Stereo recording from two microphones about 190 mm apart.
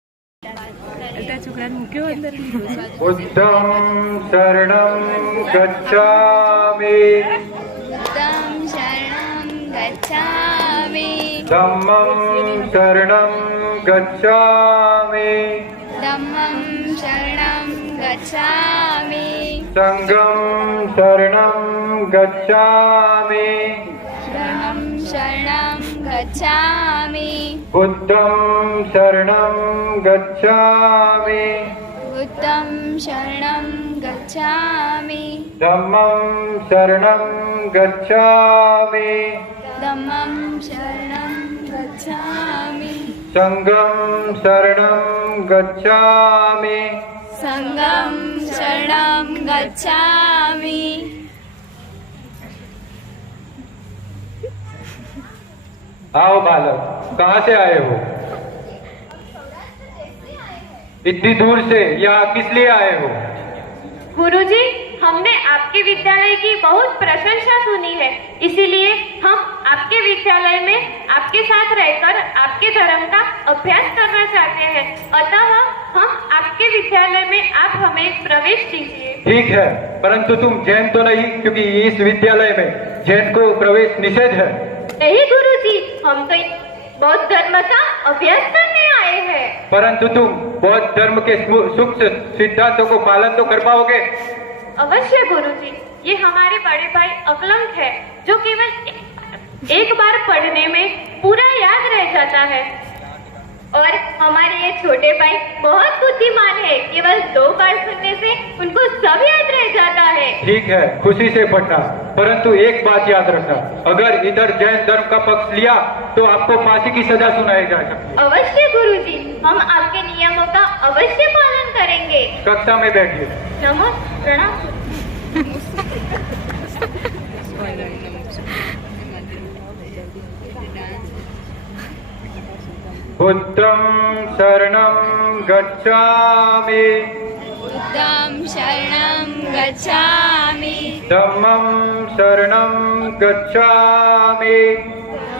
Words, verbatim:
बुद्धं शरणं गच्छामि बुद्धं शरणं गच्छामि धम्मं शरणं गच्छामि धम्मं शरणं गच्छामि संघं शरणं गच्छामि शरणं शरणं गच्छामि बुद्धं शरणं गच्छामि बुद्धं शरणं गच्छामि धम्मं शरणं गच्छामि धम्मं शरणं गच्छामि संघं शरणं गच्छामि संघं शरणं गच्छामि आओ बालक, कहाँ से आए हो? इतनी दूर से यहाँ किस लिए आए हो? गुरुजी, हमने आपके विद्यालय की बहुत प्रशंसा सुनी है, इसीलिए हम आपके विद्यालय में आपके साथ रहकर आपके धर्म का अभ्यास करना चाहते हैं। अतः हम आपके विद्यालय में आप हमें प्रवेश दीजिए। ठीक है, परंतु तुम जैन तो नहीं, क्योंकि इस विद्यालय में जैन को प्रवेश निषेध है। नहीं गुरुजी, हम तो बौद्ध धर्म का अभ्यास करने आए हैं। परंतु तुम बौद्ध धर्म के सूक्ष्म सिद्धांतों को पालन तो कर पाओगे? अवश्य गुरुजी, ये हमारे बड़े भाई अकलंक है, जो केवल एक बार पढ़ने में पूरा याद रह जाता है, और हमारे ये छोटे भाई बहुत बुद्धिमान है, केवल दो बार सुनने से उनको सब याद रह जाता है। ठीक है, खुशी से पढ़ना, परंतु एक बात याद रखना, अगर इधर जैन धर्म का पक्ष लिया तो आपको फांसी की सजा सुनाई जा सकती है। अवश्य गुरुजी, हम आपके नियमों का अवश्य पालन करेंगे। कक्षा में बैठिए। नमो प्रणाम। बुद्धं शरणं गच्छामि बुद्धं शरणं गच्छामि धम्मं शरणं गच्छामि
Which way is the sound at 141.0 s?
65° left (ahead or behind).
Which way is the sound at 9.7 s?
40° left (ahead or behind).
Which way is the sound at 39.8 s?
30° left (ahead or behind).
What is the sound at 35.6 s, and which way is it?
Mantra, 50° left (ahead or behind).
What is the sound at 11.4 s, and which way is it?
Speech, 65° left (ahead or behind).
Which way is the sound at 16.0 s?
40° left (ahead or behind).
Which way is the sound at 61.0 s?
65° left (ahead or behind).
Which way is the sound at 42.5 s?
35° left (ahead or behind).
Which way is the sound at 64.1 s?
65° left (ahead or behind).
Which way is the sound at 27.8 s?
45° left (ahead or behind).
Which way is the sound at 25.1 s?
30° left (ahead or behind).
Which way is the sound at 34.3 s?
30° left (ahead or behind).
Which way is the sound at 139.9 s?
45° left (ahead or behind).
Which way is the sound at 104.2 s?
65° left (ahead or behind).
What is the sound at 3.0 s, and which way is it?
Speech, 65° left (ahead or behind).